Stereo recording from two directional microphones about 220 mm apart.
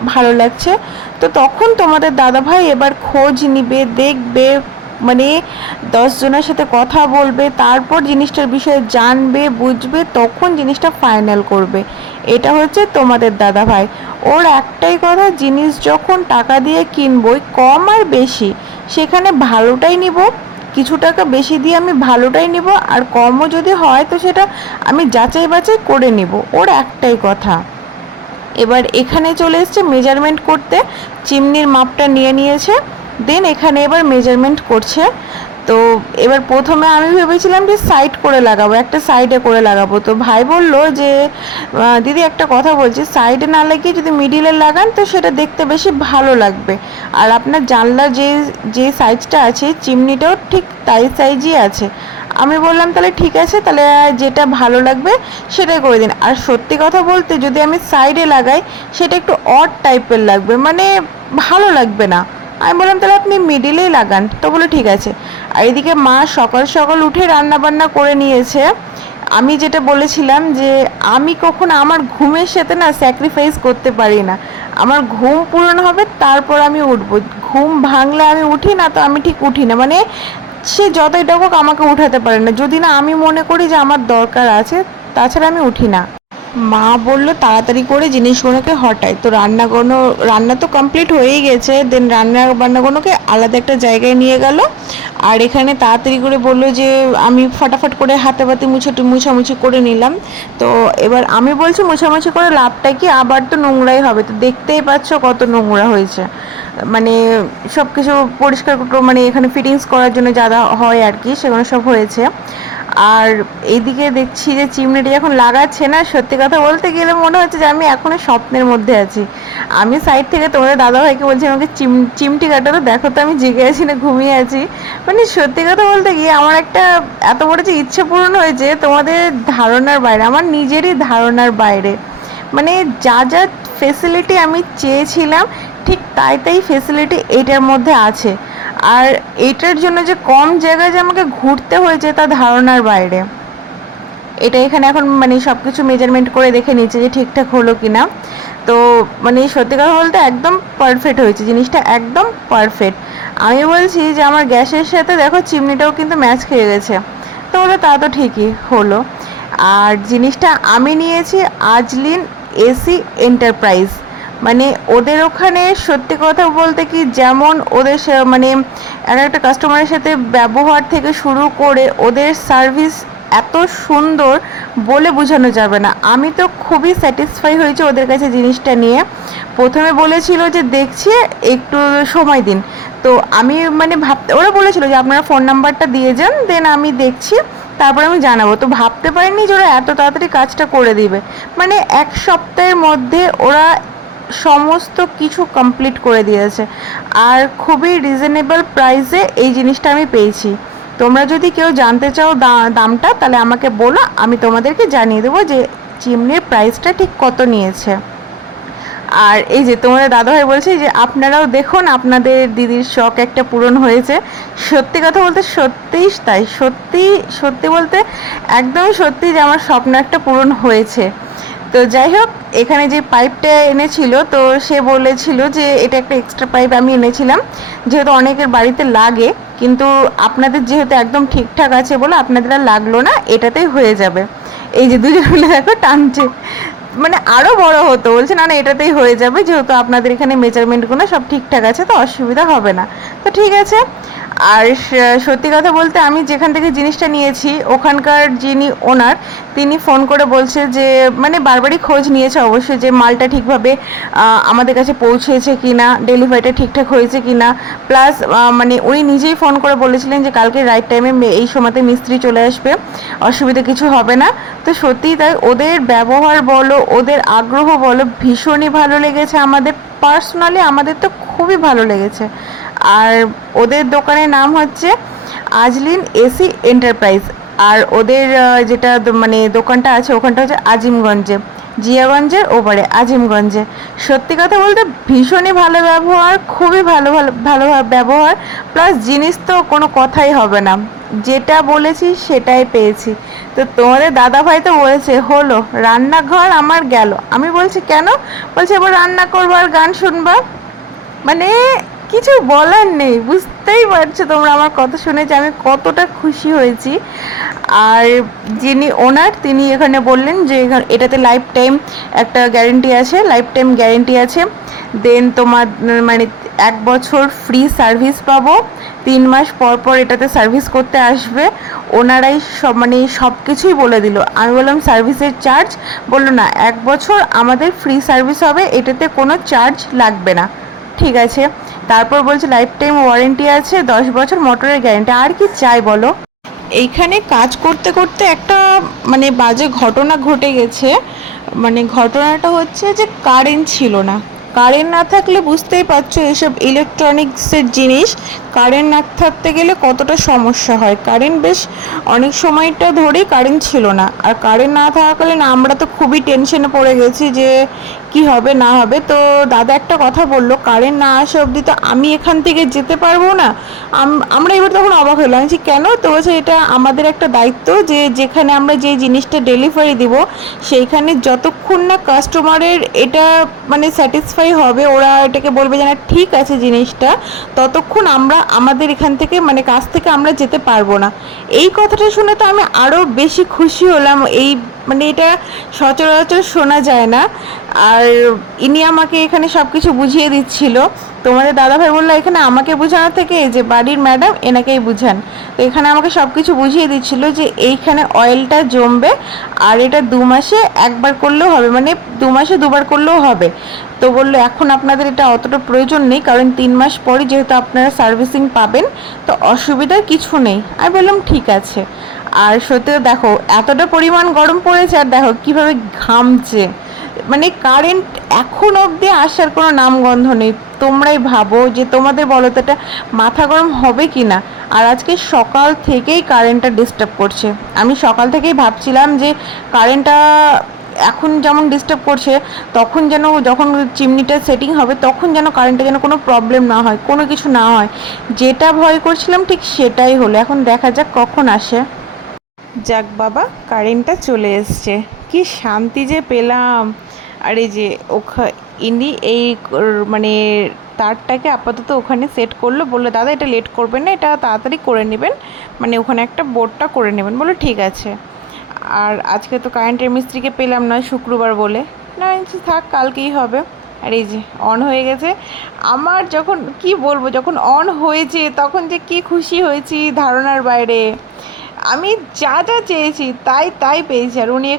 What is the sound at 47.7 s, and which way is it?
Speech, 20° right (ahead or behind).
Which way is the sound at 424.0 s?
20° right (ahead or behind).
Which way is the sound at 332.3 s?
15° right (ahead or behind).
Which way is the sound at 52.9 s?
20° right (ahead or behind).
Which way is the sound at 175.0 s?
15° right (ahead or behind).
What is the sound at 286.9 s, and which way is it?
A woman's voice, 20° right (ahead or behind).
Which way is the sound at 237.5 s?
20° right (ahead or behind).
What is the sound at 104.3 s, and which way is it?
A woman's voice, 15° right (ahead or behind).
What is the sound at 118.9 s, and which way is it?
A woman's voice, 15° right (ahead or behind).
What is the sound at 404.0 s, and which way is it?
A woman's voice, 25° right (ahead or behind).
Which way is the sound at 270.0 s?
20° right (ahead or behind).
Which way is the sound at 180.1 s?
15° right (ahead or behind).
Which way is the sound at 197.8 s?
15° right (ahead or behind).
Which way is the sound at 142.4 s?
25° right (ahead or behind).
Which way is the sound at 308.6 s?
15° right (ahead or behind).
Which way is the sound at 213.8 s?
15° right (ahead or behind).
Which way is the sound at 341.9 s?
20° right (ahead or behind).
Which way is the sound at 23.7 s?
20° right (ahead or behind).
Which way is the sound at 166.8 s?
15° right (ahead or behind).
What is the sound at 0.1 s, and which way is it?
Speech, 25° right (ahead or behind).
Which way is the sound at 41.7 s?
20° right (ahead or behind).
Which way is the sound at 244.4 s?
15° right (ahead or behind).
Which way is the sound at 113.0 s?
25° right (ahead or behind).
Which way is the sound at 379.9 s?
30° right (ahead or behind).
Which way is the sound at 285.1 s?
15° right (ahead or behind).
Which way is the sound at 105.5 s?
30° right (ahead or behind).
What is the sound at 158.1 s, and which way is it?
A woman's voice, 20° right (ahead or behind).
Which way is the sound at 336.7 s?
35° right (ahead or behind).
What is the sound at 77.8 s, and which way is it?
A woman's voice, 20° right (ahead or behind).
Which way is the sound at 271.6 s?
20° right (ahead or behind).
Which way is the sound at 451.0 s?
25° right (ahead or behind).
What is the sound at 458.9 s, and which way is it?
A woman's voice, 25° right (ahead or behind).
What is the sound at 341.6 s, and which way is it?
A woman's voice, 35° right (ahead or behind).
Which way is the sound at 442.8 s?
30° right (ahead or behind).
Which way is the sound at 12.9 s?
35° right (ahead or behind).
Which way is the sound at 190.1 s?
20° right (ahead or behind).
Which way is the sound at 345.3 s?
35° right (ahead or behind).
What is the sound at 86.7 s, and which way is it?
A woman's voice, 30° right (ahead or behind).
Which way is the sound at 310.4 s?
20° right (ahead or behind).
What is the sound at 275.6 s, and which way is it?
Speech, 20° right (ahead or behind).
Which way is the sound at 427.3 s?
20° right (ahead or behind).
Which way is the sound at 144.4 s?
15° right (ahead or behind).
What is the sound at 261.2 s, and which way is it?
A man's voice, 20° right (ahead or behind).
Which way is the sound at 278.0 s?
15° right (ahead or behind).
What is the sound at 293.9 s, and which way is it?
A woman's voice, 5° right (ahead or behind).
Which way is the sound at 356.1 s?
30° right (ahead or behind).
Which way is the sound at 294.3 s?
15° right (ahead or behind).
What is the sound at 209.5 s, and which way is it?
Speech, 15° right (ahead or behind).